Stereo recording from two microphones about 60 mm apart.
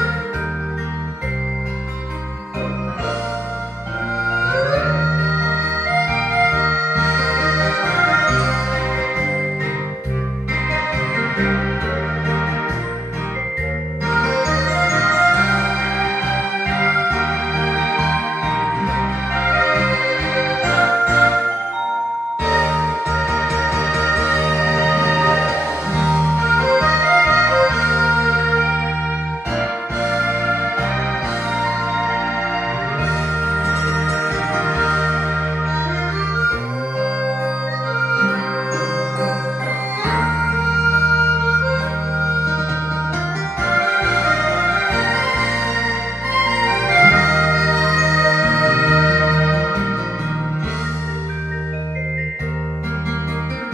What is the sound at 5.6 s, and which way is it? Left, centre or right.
Music, right.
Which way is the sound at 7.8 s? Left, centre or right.
Right.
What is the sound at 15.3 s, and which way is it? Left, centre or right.
Music, centre.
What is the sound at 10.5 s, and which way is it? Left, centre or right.
Music, right.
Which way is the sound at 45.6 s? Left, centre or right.
Right.